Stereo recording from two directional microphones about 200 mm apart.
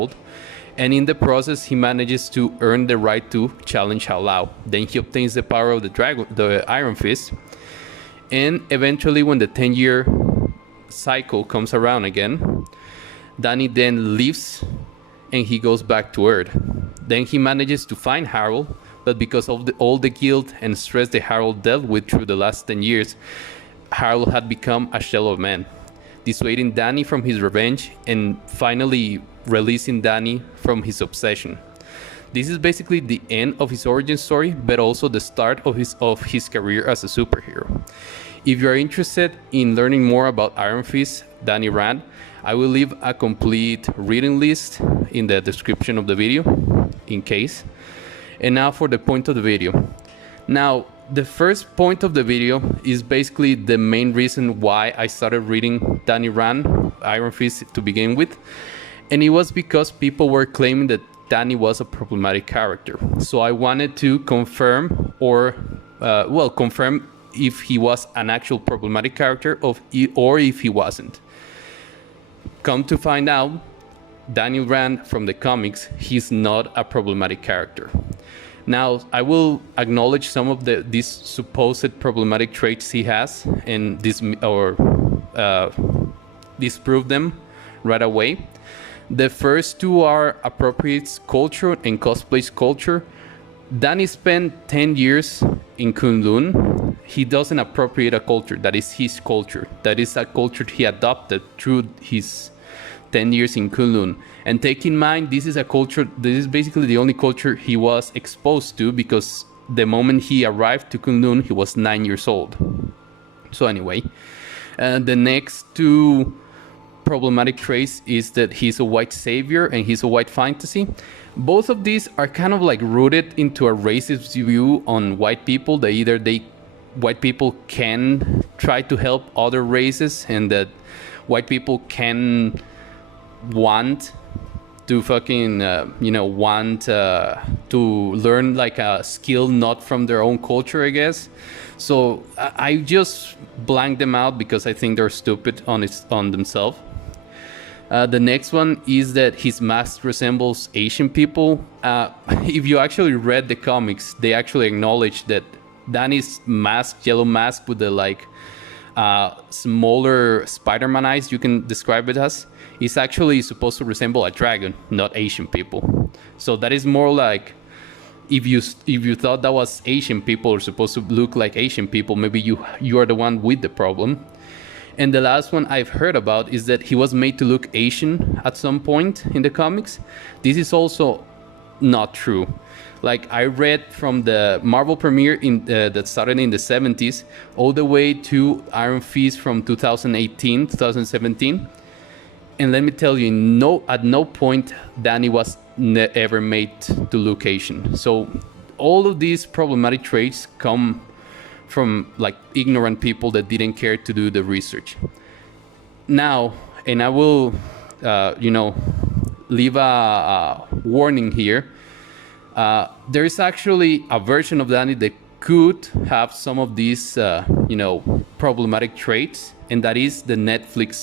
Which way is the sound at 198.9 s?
50° right (ahead or behind).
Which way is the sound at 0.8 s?
55° right (ahead or behind).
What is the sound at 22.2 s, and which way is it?
Speech, 50° right (ahead or behind).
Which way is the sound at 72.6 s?
50° right (ahead or behind).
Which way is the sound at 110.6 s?
50° right (ahead or behind).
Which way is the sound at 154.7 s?
50° right (ahead or behind).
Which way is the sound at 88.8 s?
50° right (ahead or behind).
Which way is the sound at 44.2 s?
50° right (ahead or behind).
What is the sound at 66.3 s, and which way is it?
Speech, 50° right (ahead or behind).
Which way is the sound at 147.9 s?
50° right (ahead or behind).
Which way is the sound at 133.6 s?
55° right (ahead or behind).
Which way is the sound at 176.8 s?
50° right (ahead or behind).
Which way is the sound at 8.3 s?
55° right (ahead or behind).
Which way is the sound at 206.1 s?
50° right (ahead or behind).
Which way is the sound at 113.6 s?
50° right (ahead or behind).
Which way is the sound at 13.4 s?
55° right (ahead or behind).